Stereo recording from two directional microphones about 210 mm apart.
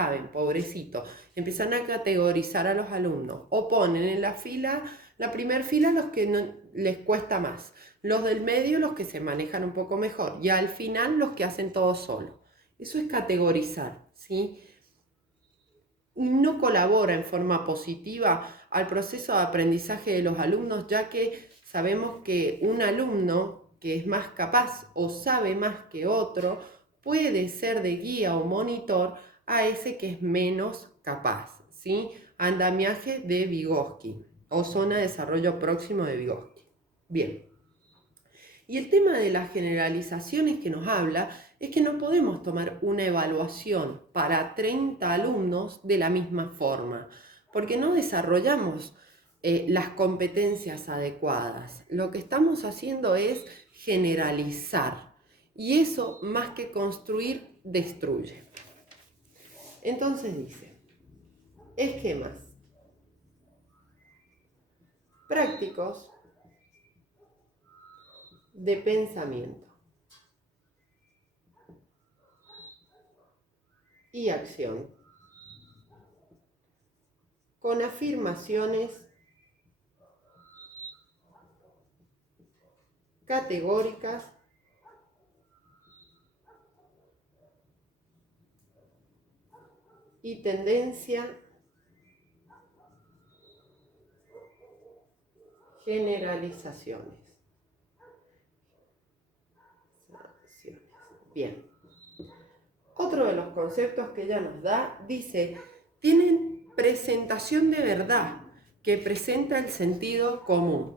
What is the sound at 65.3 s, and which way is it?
Speech, 35° right (ahead or behind).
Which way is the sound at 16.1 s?
45° right (ahead or behind).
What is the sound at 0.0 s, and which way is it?
Speech, 45° right (ahead or behind).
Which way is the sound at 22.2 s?
45° right (ahead or behind).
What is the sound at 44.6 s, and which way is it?
Speech, 45° right (ahead or behind).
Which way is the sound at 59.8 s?
40° right (ahead or behind).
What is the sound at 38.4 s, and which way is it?
A woman's voice, 45° right (ahead or behind).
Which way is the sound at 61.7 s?
40° right (ahead or behind).